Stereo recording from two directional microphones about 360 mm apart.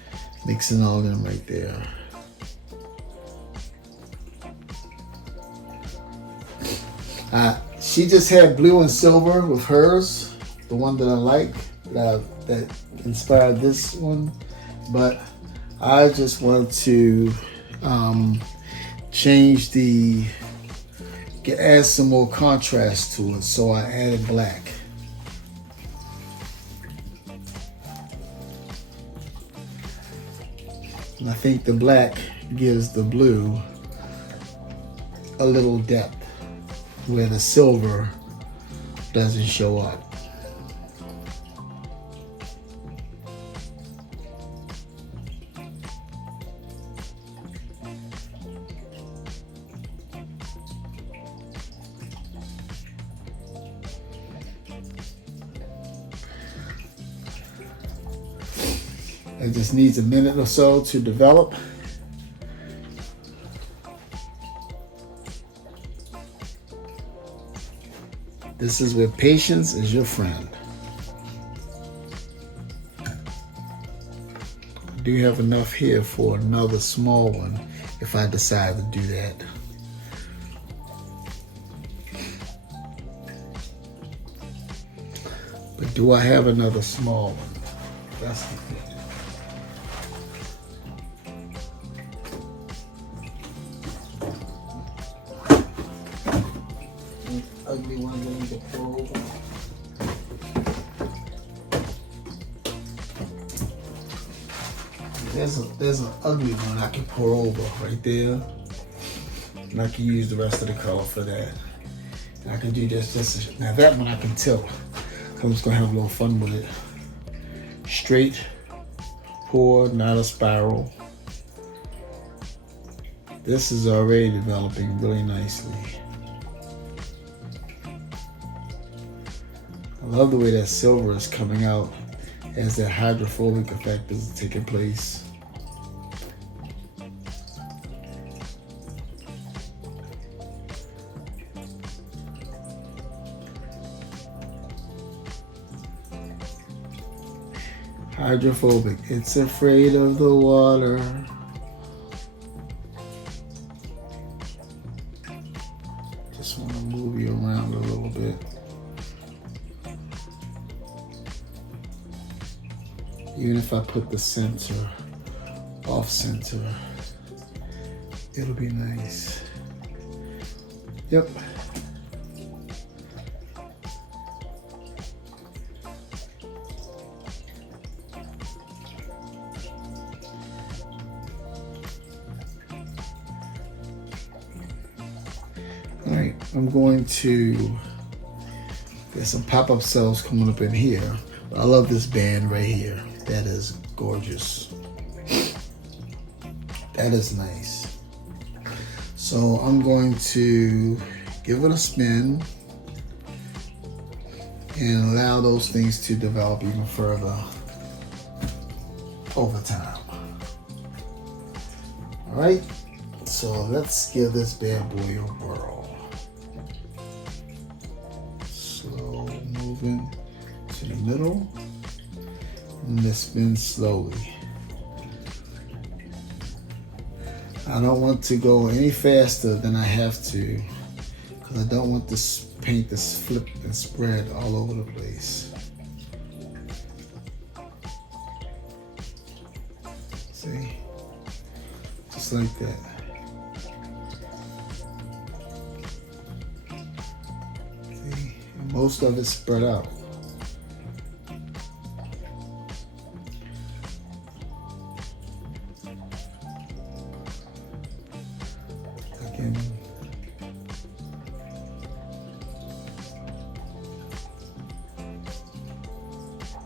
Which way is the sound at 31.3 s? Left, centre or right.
Right.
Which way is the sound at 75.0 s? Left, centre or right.
Right.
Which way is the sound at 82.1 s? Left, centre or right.
Right.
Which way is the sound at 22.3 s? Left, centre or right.
Right.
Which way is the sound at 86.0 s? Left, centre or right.
Right.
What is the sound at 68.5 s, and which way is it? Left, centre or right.
Speech, right.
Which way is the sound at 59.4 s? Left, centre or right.
Right.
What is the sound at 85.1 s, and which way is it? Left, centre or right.
Music, right.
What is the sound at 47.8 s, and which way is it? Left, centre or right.
Music, centre.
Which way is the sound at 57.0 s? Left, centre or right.
Centre.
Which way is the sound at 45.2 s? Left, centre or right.
Centre.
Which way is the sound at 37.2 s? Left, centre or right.
Right.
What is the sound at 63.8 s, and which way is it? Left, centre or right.
Music, centre.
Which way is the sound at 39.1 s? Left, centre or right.
Right.